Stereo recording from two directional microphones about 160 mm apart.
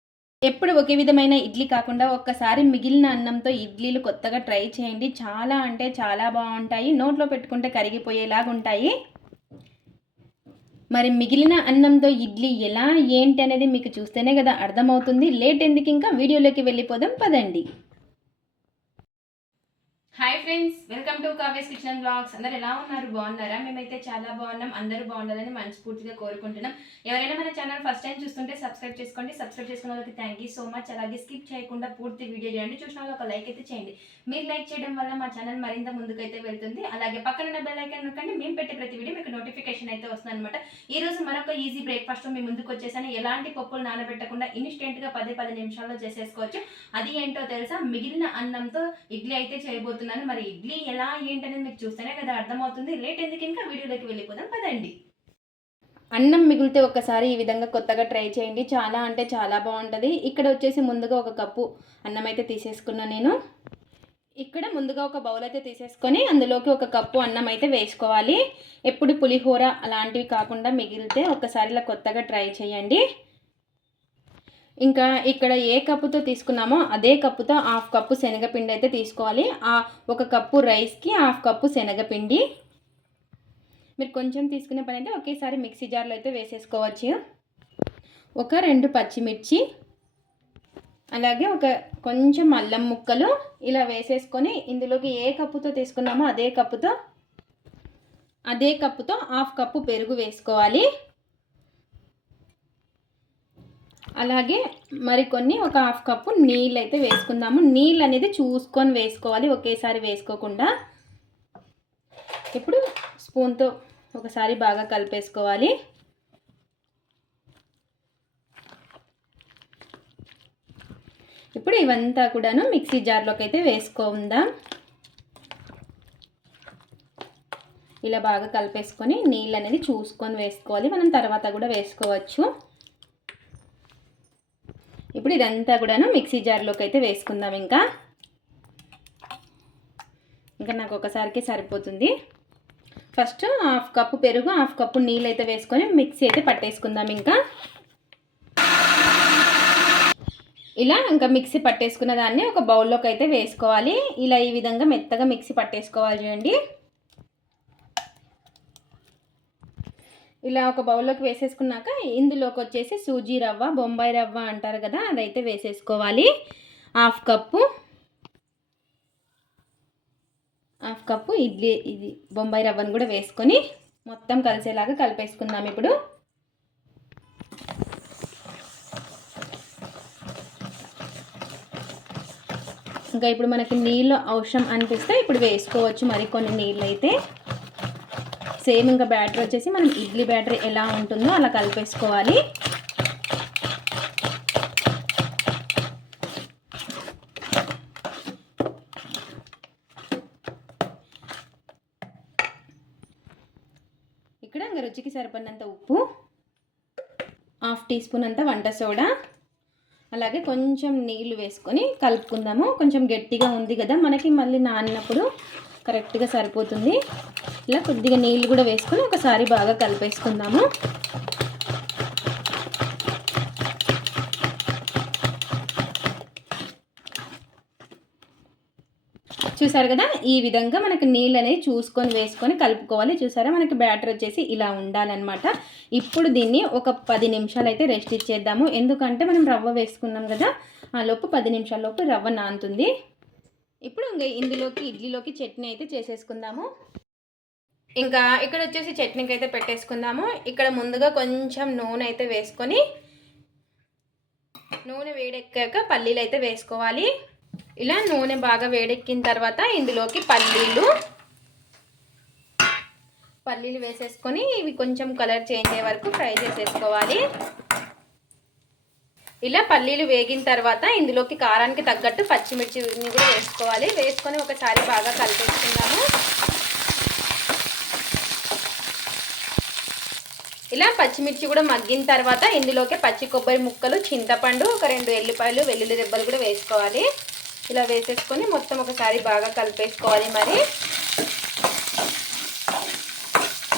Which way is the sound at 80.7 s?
25° left (ahead or behind).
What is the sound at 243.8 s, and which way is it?
A woman's voice, 35° left (ahead or behind).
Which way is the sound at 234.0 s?
10° left (ahead or behind).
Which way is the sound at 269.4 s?
Centre (ahead or behind).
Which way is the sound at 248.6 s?
10° left (ahead or behind).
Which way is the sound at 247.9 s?
Centre (ahead or behind).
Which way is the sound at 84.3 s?
30° left (ahead or behind).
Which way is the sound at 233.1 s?
30° left (ahead or behind).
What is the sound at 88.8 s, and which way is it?
Speech, 5° left (ahead or behind).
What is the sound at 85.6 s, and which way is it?
A woman's voice, 10° left (ahead or behind).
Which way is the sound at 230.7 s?
20° left (ahead or behind).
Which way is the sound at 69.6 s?
30° left (ahead or behind).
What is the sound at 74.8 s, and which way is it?
A woman's voice, 25° left (ahead or behind).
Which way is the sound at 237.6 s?
30° left (ahead or behind).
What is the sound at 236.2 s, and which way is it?
A woman's voice, 5° left (ahead or behind).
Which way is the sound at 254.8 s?
Centre (ahead or behind).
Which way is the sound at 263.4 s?
15° left (ahead or behind).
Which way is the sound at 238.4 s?
15° left (ahead or behind).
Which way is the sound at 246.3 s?
15° left (ahead or behind).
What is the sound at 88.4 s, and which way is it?
A woman's voice, 30° left (ahead or behind).